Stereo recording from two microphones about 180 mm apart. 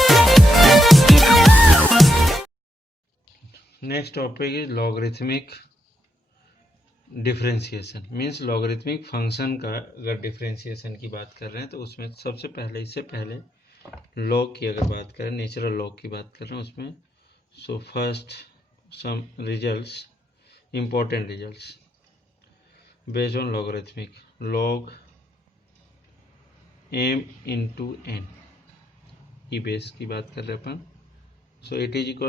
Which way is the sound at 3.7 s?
60° left (ahead or behind).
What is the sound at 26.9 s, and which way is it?
Speech, 65° left (ahead or behind).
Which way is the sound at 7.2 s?
65° left (ahead or behind).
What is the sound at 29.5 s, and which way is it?
Speech, 65° left (ahead or behind).